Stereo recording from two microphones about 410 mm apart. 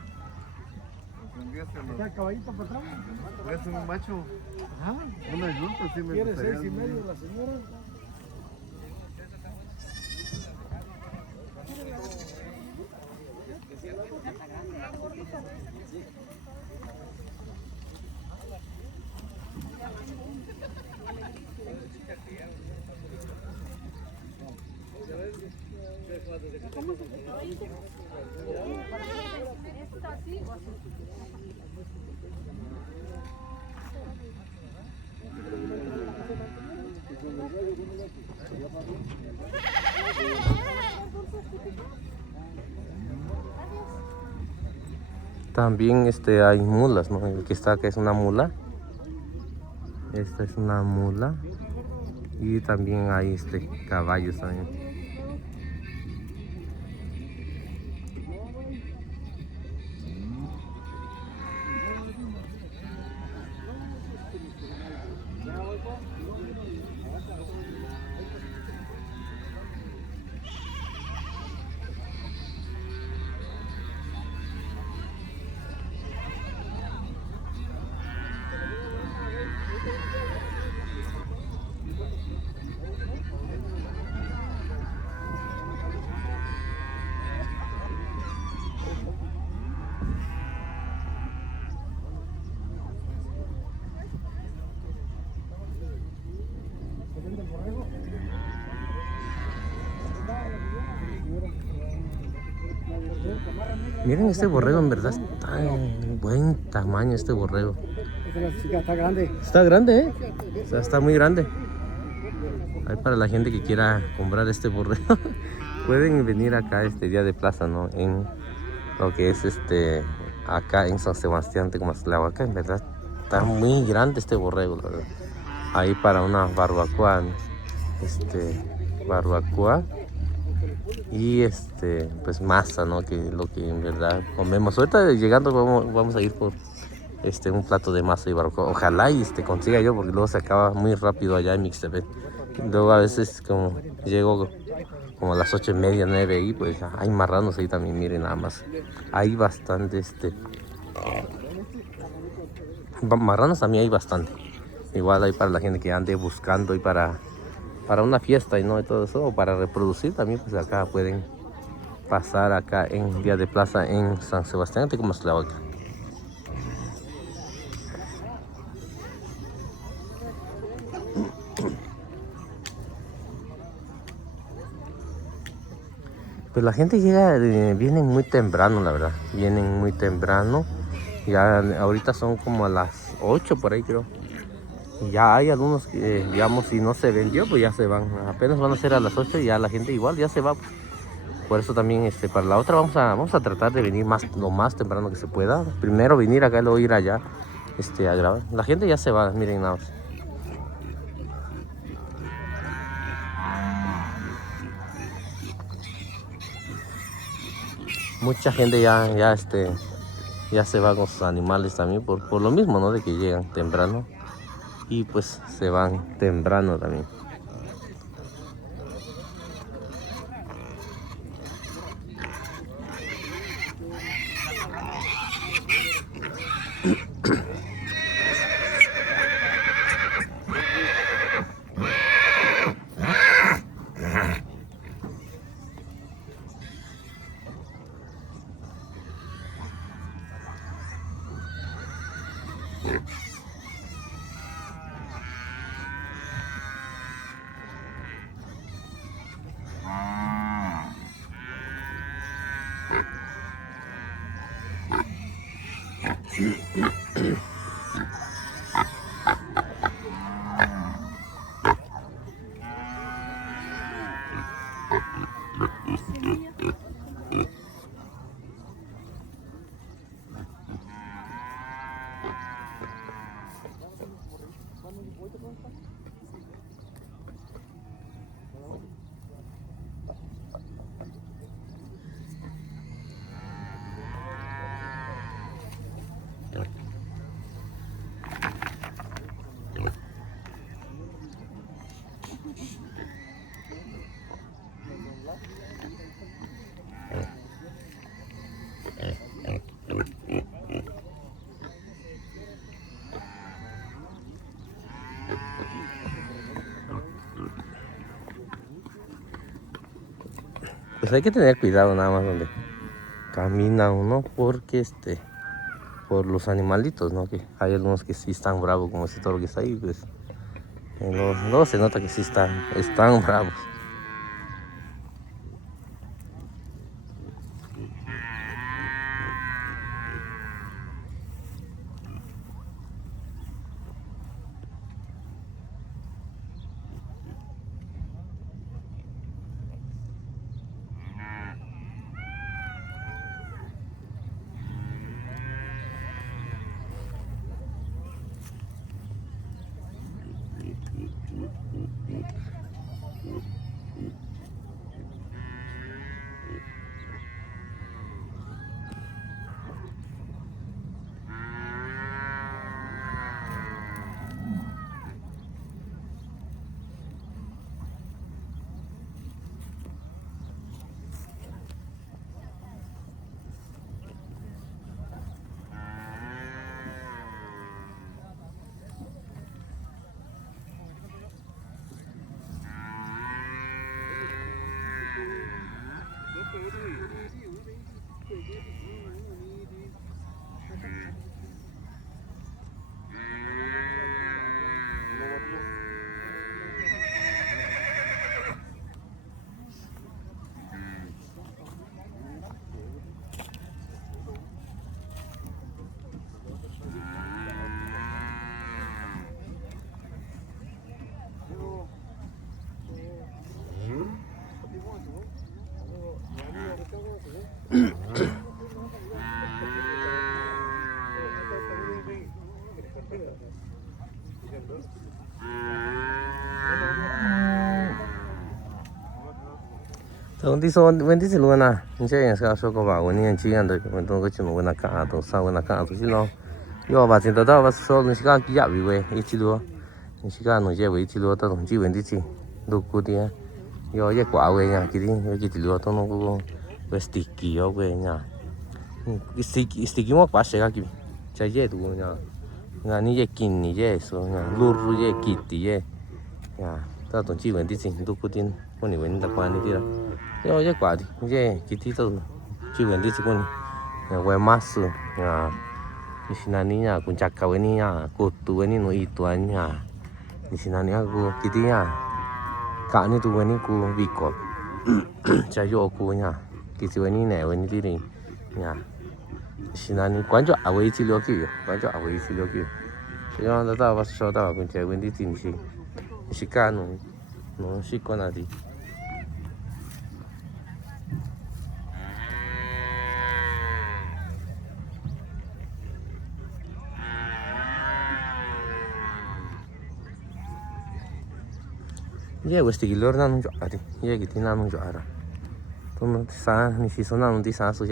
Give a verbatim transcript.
¿Está caballito patrón? Es un macho. Ajá. Una yunta, sí me ¿Quiere seis y medio la señora? ¿Cómo se te caballito? ¿Esto así o así? También este, hay mulas, ¿no? El que está acá es una mula. Esta es una mula. Y también hay este, caballos también. Miren este borrego, en verdad está en buen tamaño este borrego. Está grande. Está grande, ¿eh? O sea, está muy grande. Ahí para la gente que quiera comprar este borrego, pueden venir acá este día de plaza, ¿no? En lo que es este, acá en San Sebastián de Comastlahua. En verdad está muy grande este borrego, la verdad. Ahí para una barbacoa, ¿no? Este, barbacoa. Y este, pues masa, ¿no? Que es lo que en verdad comemos. Ahorita llegando vamos, vamos a ir por este, un plato de masa y barbacoa. Ojalá y este, consiga yo, porque luego se acaba muy rápido allá en Mixtepec. Luego a veces como llego como a las ocho y media, nueve y pues hay marranos ahí también, miren nada más. Hay bastante, este... marranos también hay bastante. Igual hay para la gente que ande buscando y para... para una fiesta y no y todo eso, o para reproducir también, pues acá pueden pasar acá en día de plaza en San Sebastián de Comastlahua. Pues la gente llega, eh, vienen muy temprano, la verdad, vienen muy temprano, ya ahorita son como a las ocho por ahí creo. Ya hay algunos que, digamos, si no se vendió, pues ya se van. Apenas van a ser a las ocho y ya la gente igual ya se va. Por eso también este, para la otra vamos a, vamos a tratar de venir más, lo más temprano que se pueda. Primero venir acá y luego ir allá este, a grabar. La gente ya se va, miren nada más. Mucha gente ya, ya, este, ya se va con sus animales también por, por lo mismo, ¿no? De que llegan temprano. Y pues se van temprano también. Pues hay que tener cuidado nada más donde camina uno, porque este por los animalitos, ¿no? Que hay algunos que sí están bravos, como ese toro que está ahí, pues no, no se nota que sí están, están bravos. So this one when this luna, instead of so called when you see and when don't get you when I can't to sound when I can't to you know. You are about in the dog was so in Chicago, yeah, we were each door. In Chicago, yeah, we each door to G when this look good here. You're yet away, yeah, kidding, you get the auto no go sticky away, yeah. Sticky, sticky more pass, I give. Jay, do ya. Nani ye kin, yes, so Luru ye kitty, yeah. Yeah, that don't G when this thing look good in when you win the quantity. Yo ya quadi, yeah, kitty to G when this one. Where master, yeah. Nisinania, Kunchakawenia, go to any no eat one, yeah. Nisinania go kitty, yeah. Can't do any cool week. Chayoku, yeah. Kitty when you know when you did it, yeah. Sinani, quanto away to look you, quanto away to look you. She on the top was shot out when she went in. She she can't, no, she can't. Yeah, was the Lord Nanjo. Yeah, getting Nanjo. Don't say, Nissan, Nissan,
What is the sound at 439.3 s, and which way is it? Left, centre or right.
Speech, centre.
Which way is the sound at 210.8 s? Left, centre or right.
Centre.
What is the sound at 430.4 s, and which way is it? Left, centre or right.
Speech, centre.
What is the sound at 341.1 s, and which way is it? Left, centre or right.
Cattle, centre.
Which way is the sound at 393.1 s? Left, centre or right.
Left.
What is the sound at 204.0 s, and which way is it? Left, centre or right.
Music, centre.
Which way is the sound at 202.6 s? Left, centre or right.
Left.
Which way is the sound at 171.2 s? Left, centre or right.
Centre.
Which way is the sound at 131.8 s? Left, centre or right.
Left.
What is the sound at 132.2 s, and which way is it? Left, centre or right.
Speech, centre.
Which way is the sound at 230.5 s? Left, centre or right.
Centre.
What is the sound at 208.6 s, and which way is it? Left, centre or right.
Speech, centre.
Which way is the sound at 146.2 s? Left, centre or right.
Left.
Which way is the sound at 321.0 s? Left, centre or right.
Centre.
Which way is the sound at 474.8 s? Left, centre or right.
Centre.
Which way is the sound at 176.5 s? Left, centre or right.
Centre.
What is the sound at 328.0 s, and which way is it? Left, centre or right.
Livestock, centre.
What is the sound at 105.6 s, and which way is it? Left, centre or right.
Speech, left.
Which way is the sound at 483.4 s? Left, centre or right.
Centre.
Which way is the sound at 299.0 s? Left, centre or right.
Left.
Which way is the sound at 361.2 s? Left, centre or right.
Centre.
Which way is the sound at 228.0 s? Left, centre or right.
Centre.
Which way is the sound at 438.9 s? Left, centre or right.
Left.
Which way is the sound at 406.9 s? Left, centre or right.
Left.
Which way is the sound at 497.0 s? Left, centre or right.
Left.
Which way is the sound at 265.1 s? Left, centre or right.
Centre.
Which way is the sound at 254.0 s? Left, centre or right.
Centre.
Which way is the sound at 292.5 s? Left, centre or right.
Centre.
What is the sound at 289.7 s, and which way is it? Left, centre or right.
Pig, centre.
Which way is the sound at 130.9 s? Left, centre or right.
Centre.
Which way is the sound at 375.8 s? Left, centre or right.
Centre.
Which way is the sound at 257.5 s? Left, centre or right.
Centre.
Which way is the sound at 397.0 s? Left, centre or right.
Centre.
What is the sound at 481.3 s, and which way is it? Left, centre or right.
Speech, left.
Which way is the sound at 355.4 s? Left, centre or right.
Right.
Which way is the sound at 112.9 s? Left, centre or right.
Centre.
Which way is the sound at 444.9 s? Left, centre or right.
Left.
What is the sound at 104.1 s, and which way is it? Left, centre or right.
Speech, centre.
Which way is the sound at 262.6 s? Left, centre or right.
Centre.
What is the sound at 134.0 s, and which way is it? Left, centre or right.
Speech, left.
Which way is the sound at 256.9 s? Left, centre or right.
Centre.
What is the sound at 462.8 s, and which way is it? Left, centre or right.
Livestock, left.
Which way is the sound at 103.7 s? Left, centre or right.
Left.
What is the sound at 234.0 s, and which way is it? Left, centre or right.
Dog, centre.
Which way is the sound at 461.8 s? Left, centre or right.
Centre.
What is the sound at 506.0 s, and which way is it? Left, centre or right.
Speech, centre.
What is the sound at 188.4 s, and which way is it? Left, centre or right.
Speech, centre.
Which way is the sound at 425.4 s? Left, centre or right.
Centre.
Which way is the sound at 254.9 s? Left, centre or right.
Centre.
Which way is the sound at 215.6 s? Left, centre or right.
Centre.